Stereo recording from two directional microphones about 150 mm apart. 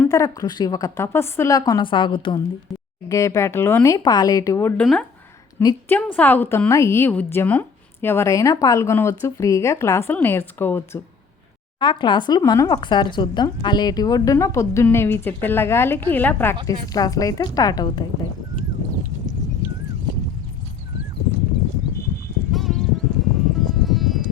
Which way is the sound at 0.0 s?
20° left (ahead or behind).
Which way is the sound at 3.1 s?
20° left (ahead or behind).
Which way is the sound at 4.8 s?
5° left (ahead or behind).